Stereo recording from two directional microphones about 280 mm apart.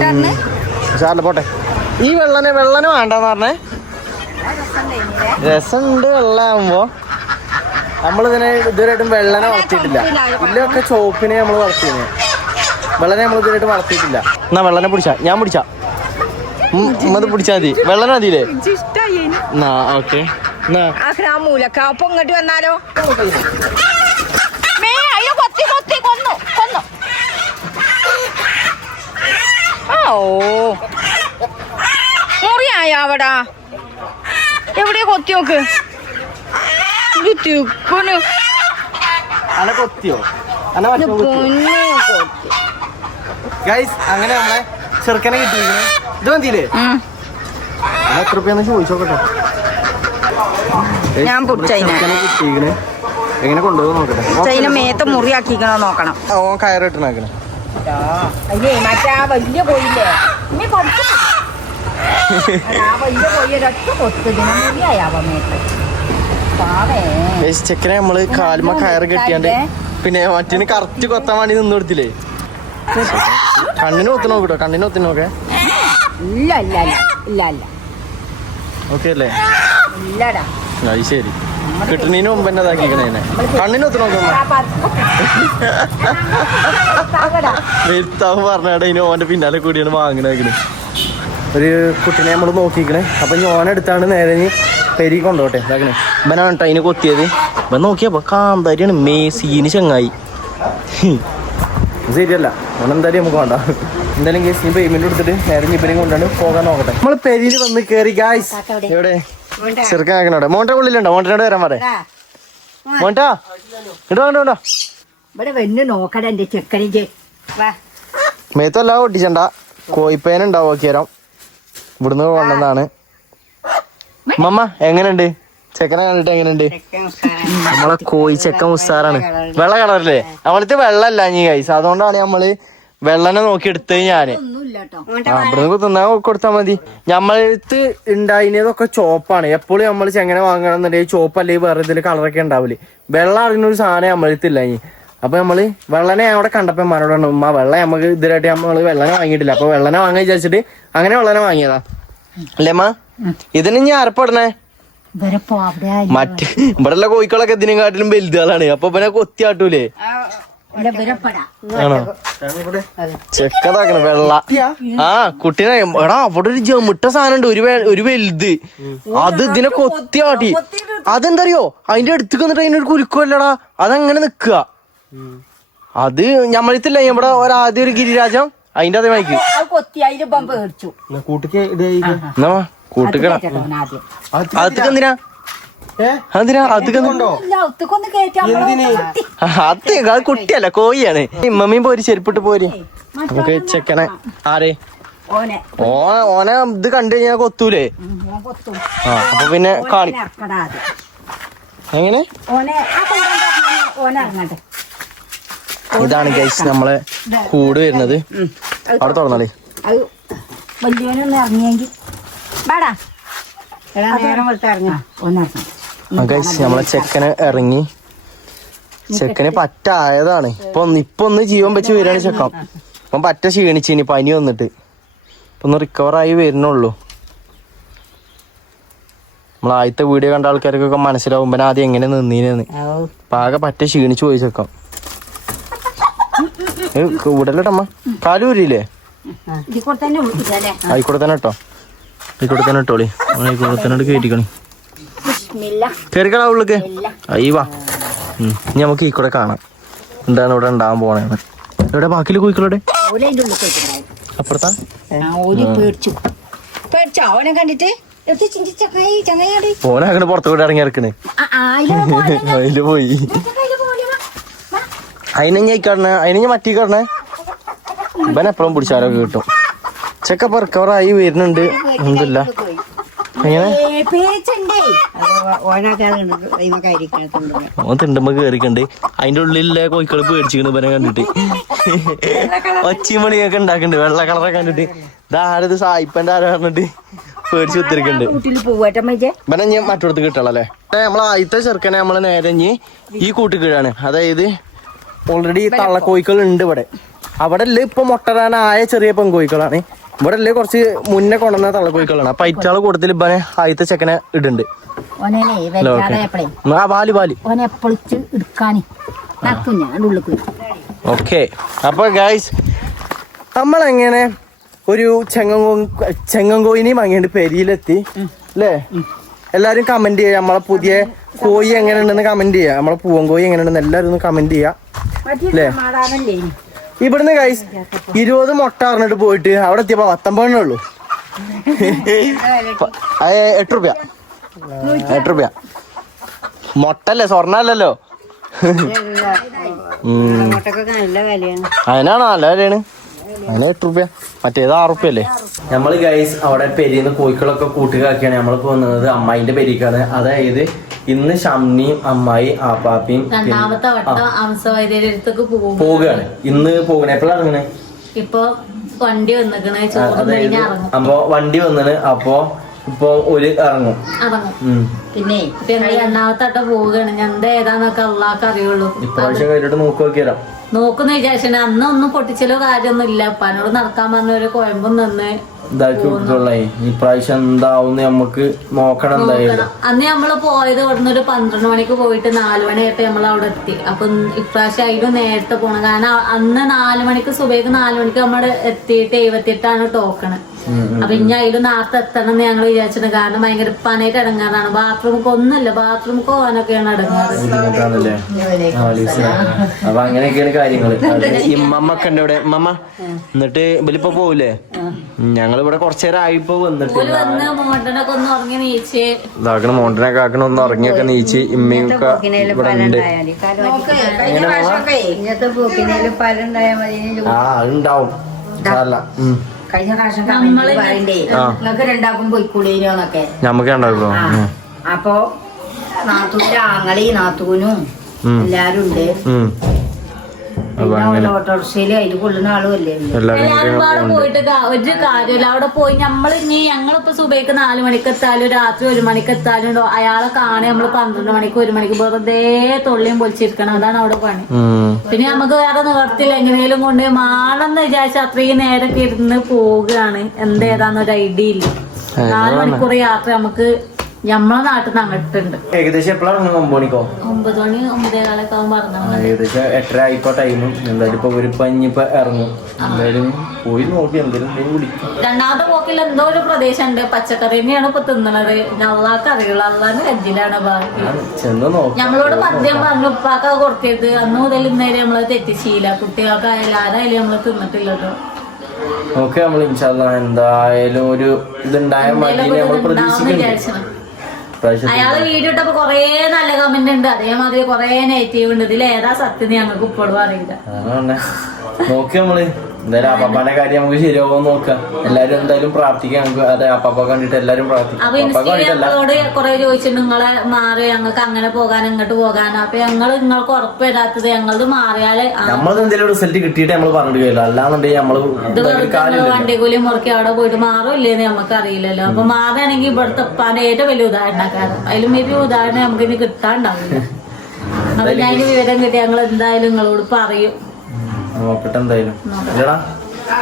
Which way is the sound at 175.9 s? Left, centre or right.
Centre.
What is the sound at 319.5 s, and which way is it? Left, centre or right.
Speech, centre.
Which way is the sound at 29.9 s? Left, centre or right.
Centre.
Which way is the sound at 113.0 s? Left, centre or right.
Centre.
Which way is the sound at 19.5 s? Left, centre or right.
Centre.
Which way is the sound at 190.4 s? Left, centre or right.
Centre.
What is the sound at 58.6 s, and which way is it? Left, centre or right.
Speech, centre.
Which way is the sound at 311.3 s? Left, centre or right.
Centre.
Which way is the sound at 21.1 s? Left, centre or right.
Left.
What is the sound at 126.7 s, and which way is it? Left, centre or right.
Speech, left.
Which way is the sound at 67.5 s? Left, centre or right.
Centre.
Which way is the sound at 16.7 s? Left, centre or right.
Centre.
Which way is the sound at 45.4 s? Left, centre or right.
Centre.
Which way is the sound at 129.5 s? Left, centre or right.
Centre.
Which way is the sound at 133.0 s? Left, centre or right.
Centre.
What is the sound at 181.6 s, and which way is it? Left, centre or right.
A man's voice, centre.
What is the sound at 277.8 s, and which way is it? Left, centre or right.
A man's voice, centre.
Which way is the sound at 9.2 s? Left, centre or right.
Centre.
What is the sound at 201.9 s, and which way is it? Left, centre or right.
Speech, centre.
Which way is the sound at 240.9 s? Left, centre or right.
Centre.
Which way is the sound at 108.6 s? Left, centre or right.
Left.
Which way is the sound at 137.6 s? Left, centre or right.
Left.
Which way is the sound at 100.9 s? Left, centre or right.
Centre.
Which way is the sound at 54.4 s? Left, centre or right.
Centre.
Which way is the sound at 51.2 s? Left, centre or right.
Centre.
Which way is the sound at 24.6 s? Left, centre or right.
Centre.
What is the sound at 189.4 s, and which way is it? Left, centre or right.
A man's voice, centre.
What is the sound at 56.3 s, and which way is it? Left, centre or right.
Speech, centre.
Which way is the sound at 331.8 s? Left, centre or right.
Centre.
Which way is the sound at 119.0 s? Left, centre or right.
Centre.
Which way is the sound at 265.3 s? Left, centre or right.
Centre.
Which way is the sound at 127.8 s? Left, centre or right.
Centre.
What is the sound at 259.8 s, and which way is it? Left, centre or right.
Speech, centre.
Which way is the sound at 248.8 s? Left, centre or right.
Centre.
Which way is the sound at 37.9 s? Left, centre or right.
Centre.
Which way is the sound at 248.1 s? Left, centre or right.
Centre.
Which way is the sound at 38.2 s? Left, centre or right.
Centre.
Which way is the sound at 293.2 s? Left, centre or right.
Centre.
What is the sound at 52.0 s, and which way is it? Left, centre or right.
Speech, centre.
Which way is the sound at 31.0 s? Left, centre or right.
Centre.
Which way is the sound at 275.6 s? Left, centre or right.
Right.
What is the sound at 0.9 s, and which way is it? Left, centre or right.
Speech, centre.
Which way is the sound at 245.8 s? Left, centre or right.
Centre.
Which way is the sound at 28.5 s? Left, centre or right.
Centre.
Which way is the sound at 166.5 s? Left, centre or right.
Centre.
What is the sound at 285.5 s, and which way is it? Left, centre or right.
Speech, centre.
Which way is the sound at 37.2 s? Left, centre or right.
Centre.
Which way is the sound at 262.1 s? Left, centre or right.
Centre.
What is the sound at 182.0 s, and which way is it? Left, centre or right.
A man's voice, centre.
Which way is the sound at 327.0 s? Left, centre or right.
Centre.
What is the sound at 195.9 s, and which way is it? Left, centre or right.
Speech, centre.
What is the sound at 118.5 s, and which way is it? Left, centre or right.
Speech, centre.